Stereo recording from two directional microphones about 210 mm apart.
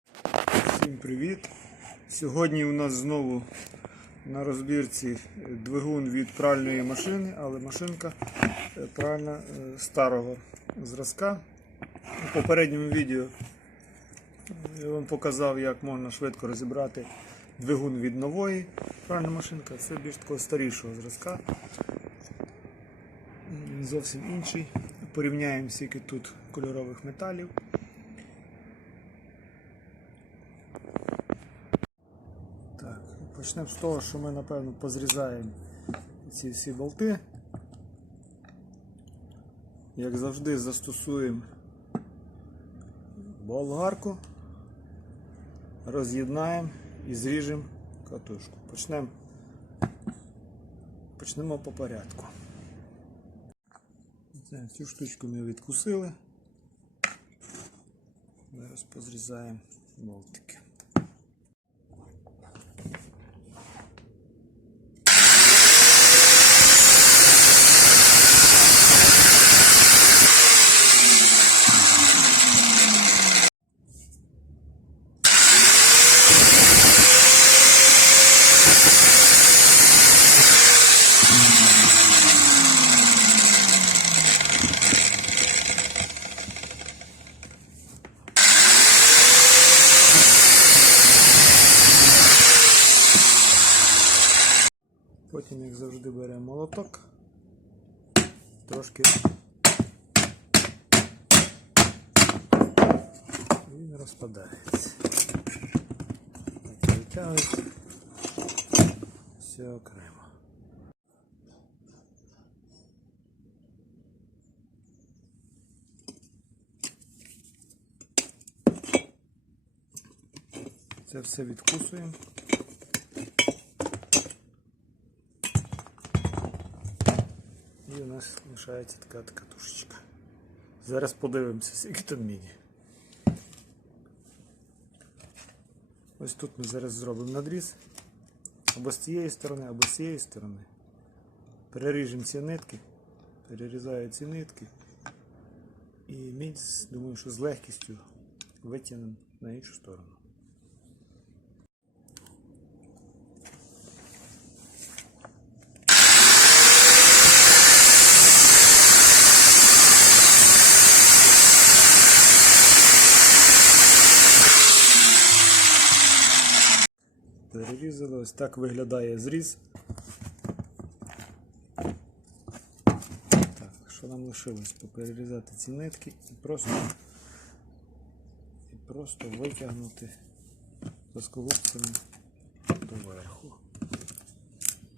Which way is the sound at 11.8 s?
5° left (ahead or behind).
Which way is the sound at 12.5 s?
15° left (ahead or behind).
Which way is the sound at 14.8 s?
10° left (ahead or behind).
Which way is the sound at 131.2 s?
10° right (ahead or behind).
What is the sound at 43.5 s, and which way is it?
Speech, 15° left (ahead or behind).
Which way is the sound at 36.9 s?
20° left (ahead or behind).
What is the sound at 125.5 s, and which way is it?
Music, centre (ahead or behind).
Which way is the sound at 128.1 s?
10° right (ahead or behind).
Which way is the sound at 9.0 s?
15° left (ahead or behind).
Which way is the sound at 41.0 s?
5° left (ahead or behind).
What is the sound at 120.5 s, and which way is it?
Speech, 5° right (ahead or behind).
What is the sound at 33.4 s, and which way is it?
Speech, 15° left (ahead or behind).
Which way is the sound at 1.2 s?
15° left (ahead or behind).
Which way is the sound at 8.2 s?
Centre (ahead or behind).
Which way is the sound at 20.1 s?
15° left (ahead or behind).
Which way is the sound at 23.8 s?
15° left (ahead or behind).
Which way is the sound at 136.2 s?
10° right (ahead or behind).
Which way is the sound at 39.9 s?
20° left (ahead or behind).